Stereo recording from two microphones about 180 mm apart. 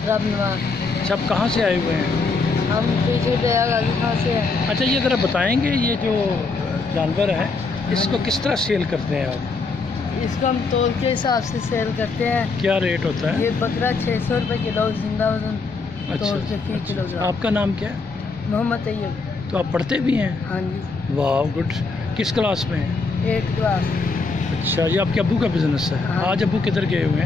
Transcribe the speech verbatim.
अच्छा, आप कहाँ से आए हुए हैं? हम पीछे दयागंज से हैं। अच्छा, ये ज़रा बताएंगे ये जो जानवर है इसको किस तरह सेल करते हैं आप? इसको हम तोल के हिसाब से सेल करते हैं। क्या रेट होता है? ये बकरा छः सौ रुपये किलो जिंदा वजन। अच्छा, तोल के फी अच्छा, किलो। आपका नाम क्या है? मोहम्मद तैयब। तो आप पढ़ते भी हैं? हाँ जी। वाह, गुड। किस क्लास में हैं? Eight class. अच्छा, ये आपके अब्बू का बिजनेस है? हाँ। आज अब्बू किधर गए हुए हैं?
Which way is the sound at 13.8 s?
10° left (ahead or behind).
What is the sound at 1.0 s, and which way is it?
Speech, 5° left (ahead or behind).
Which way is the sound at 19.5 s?
5° right (ahead or behind).